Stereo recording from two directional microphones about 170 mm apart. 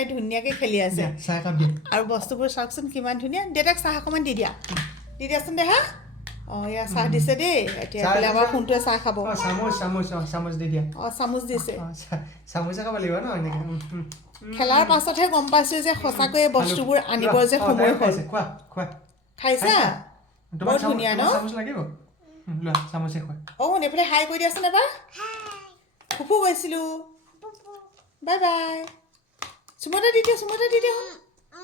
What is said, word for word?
ধুনীয়াকৈ খেলি আছে আৰু বস্তুবোৰ চাওকচোন কিমান ধুনীয়া দেউতাক চাহ অকণমান দি দিয়া দি দিয়াচোন দেহা অঁ এয়া চাহ দিছে দেই এতিয়া বোলে আমাৰ সোণটোৱে চাহ খাব চামুচ চামুচ চামুচ দি দিয়া অঁ চামুচ দিছে চামুচে খাব লাগিব ন খেলাৰ পাছতহে গম পাইছোঁ যে সঁচাকৈ বস্তুবোৰ আনিব যে সময় হ'ল খোৱা খোৱা খাইছা বৰ ধুনীয়া ন চামুচ লাগিব লোৱা চামুচে খোৱা অঁ এইফালে হাই কৰি দিয়াচোন এবাৰ ফুফু গৈছিলোঁ বাই বাই চুমটা দি দিয়া চুমটা দি দিয়া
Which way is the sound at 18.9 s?
35° left (ahead or behind).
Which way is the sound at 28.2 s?
35° left (ahead or behind).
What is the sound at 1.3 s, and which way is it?
Speech, 25° left (ahead or behind).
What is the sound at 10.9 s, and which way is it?
Speech, 30° left (ahead or behind).